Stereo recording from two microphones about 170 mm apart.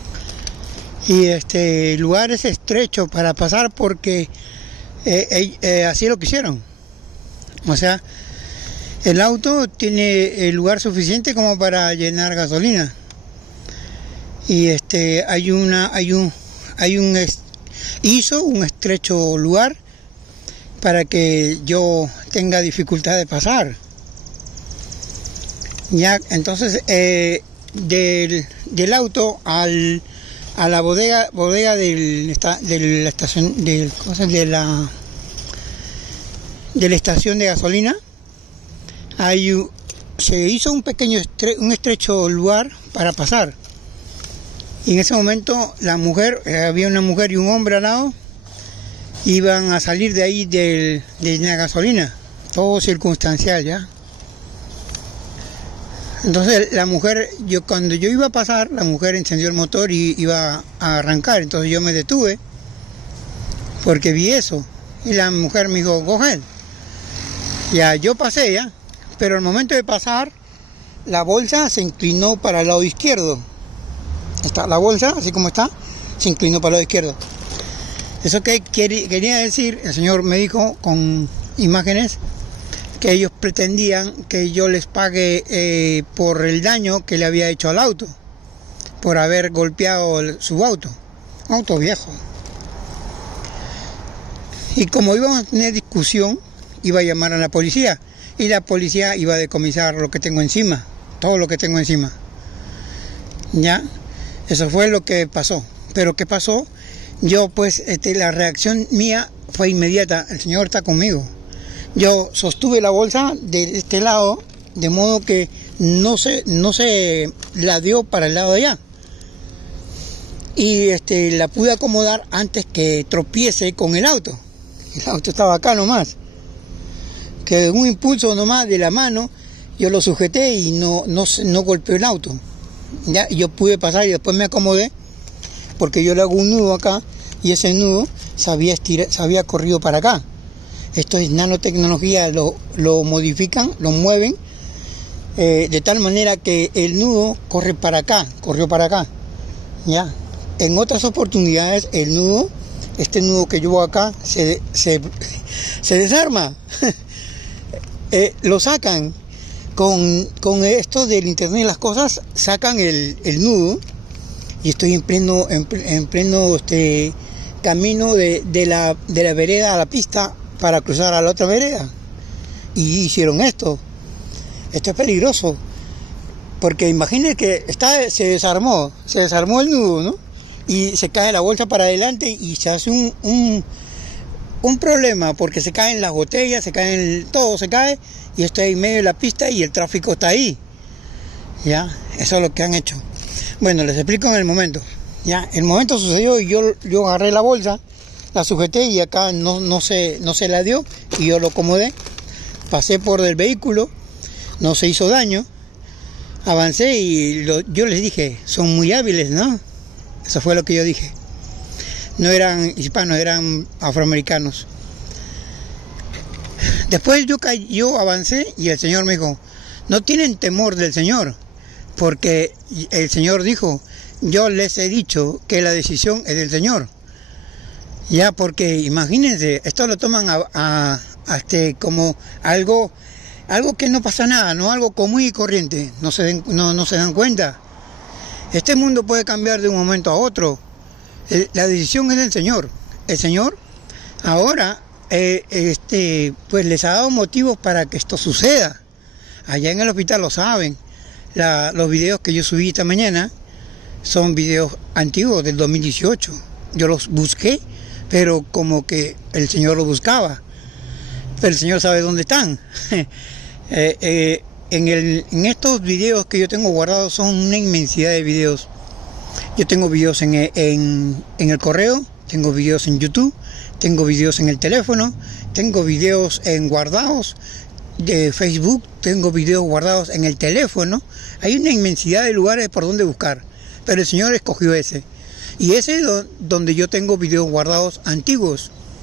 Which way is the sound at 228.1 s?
75° right (ahead or behind).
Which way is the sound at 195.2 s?
40° right (ahead or behind).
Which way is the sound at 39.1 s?
50° right (ahead or behind).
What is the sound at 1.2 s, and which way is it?
Speech, 60° right (ahead or behind).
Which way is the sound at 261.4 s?
55° right (ahead or behind).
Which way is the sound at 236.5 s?
65° right (ahead or behind).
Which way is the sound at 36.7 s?
50° right (ahead or behind).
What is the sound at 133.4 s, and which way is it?
Speech, 25° right (ahead or behind).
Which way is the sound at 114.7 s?
35° right (ahead or behind).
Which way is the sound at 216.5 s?
65° right (ahead or behind).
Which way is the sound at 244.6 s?
65° right (ahead or behind).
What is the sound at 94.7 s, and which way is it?
Speech, 65° right (ahead or behind).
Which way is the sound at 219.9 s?
65° right (ahead or behind).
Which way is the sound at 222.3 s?
80° right.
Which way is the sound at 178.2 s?
25° right (ahead or behind).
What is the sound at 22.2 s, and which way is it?
Speech, 50° right (ahead or behind).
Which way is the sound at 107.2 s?
55° right (ahead or behind).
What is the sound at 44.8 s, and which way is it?
Speech, 60° right (ahead or behind).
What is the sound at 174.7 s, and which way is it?
Speech, 45° right (ahead or behind).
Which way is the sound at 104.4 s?
80° right.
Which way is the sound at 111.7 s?
60° right (ahead or behind).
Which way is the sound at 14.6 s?
55° right (ahead or behind).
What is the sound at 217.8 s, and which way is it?
Speech, 60° right (ahead or behind).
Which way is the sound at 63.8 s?
75° right (ahead or behind).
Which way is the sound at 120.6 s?
30° right (ahead or behind).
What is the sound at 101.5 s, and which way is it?
Speech, 90° right.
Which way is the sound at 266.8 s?
55° right (ahead or behind).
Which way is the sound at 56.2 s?
70° right (ahead or behind).